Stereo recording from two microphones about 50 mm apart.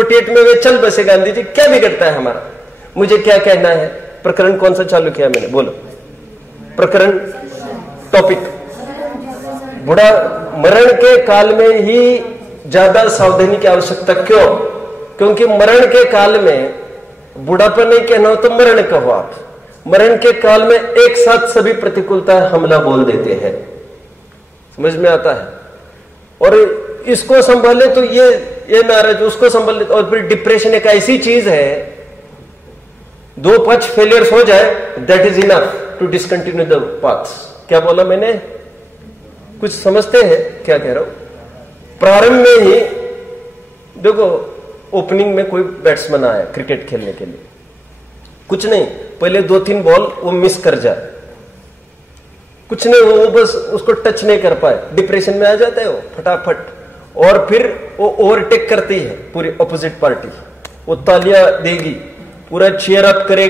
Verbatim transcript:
TET में वे चल बसे गांधी जी, क्या बिगड़ता है हमारा? मुझे क्या कहना है? प्रकरण कौन सा चालू किया मैंने? बोलो प्रकरण, टॉपिक। बुढ़ा मरण के काल में ही ज्यादा सावधानी की आवश्यकता क्यों? क्योंकि मरण के काल में बुढ़ापा नहीं कहना हो तो मरण कहो आप। मरण के काल में एक साथ सभी प्रतिकूलता हमला बोल देते हैं, समझ में आता है? और इसको संभाले तो ये ये नाराज, उसको संभाले। और फिर डिप्रेशन एक ऐसी चीज है, दो पक्ष फेलियर्स हो जाए that is enough to discontinue the paths. क्या बोला मैंने? कुछ समझते हैं क्या कह रहा हूं? प्रारंभ में ही देखो, ओपनिंग में कोई बैट्समैन आया क्रिकेट खेलने के लिए, कुछ नहीं, पहले दो तीन बॉल वो मिस कर जाए, कुछ नहीं, वो बस उसको टच नहीं कर पाए, डिप्रेशन में आ जाता है वो फटाफट। और फिर वो ओवरटेक करती है पूरी अपोजिट पार्टी, वो तालियां देगी, पूरा चीयर अप करेगी,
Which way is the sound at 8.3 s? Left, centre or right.
Left.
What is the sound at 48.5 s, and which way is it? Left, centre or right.
A man's voice, left.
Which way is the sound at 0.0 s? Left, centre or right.
Left.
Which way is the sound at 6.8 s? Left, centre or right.
Left.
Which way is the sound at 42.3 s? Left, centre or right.
Centre.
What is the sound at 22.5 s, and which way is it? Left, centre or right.
A man's voice, centre.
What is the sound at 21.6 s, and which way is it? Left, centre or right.
A man's voice, left.